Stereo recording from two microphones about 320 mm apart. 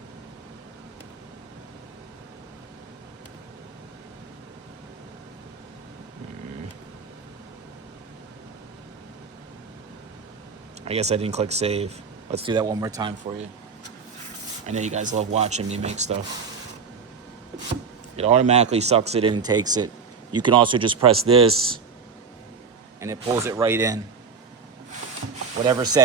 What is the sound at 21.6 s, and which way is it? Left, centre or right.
Speech, centre.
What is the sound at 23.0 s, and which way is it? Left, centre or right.
Speech, centre.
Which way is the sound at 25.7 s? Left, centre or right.
Centre.